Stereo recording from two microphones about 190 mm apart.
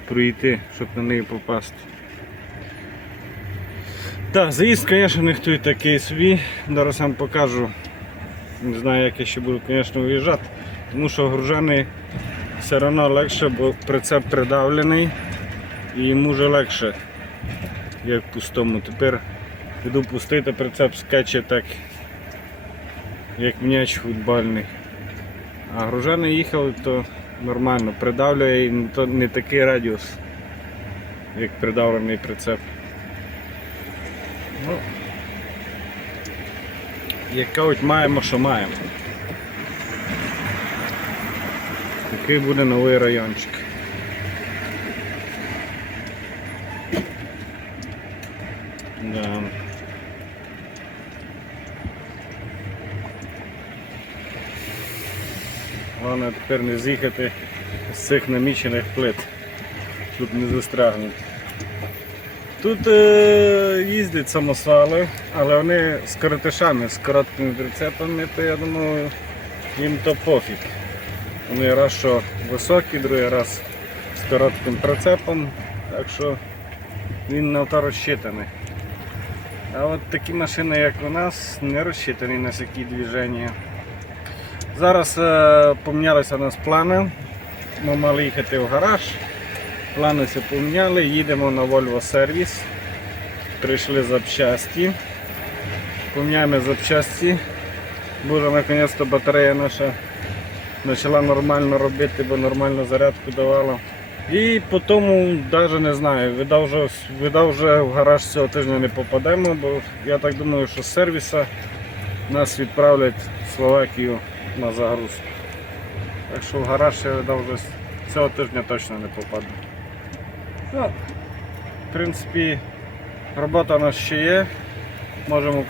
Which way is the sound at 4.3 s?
15° left (ahead or behind).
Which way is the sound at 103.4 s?
25° left (ahead or behind).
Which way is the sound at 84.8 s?
15° left (ahead or behind).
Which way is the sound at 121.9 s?
20° left (ahead or behind).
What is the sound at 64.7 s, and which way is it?
Speech, 25° left (ahead or behind).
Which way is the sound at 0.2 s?
10° left (ahead or behind).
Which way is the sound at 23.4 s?
30° left (ahead or behind).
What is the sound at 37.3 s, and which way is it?
Speech, 20° left (ahead or behind).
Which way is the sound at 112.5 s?
15° left (ahead or behind).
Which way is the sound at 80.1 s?
15° left (ahead or behind).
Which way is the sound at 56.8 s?
20° left (ahead or behind).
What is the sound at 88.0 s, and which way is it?
Speech, 25° left (ahead or behind).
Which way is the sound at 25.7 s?
20° left (ahead or behind).